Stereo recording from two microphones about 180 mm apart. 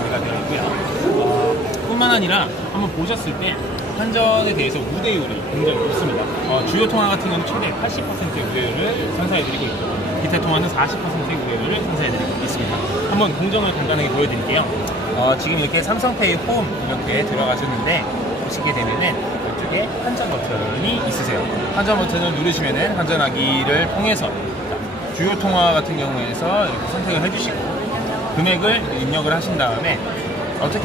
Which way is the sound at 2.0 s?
30° left (ahead or behind).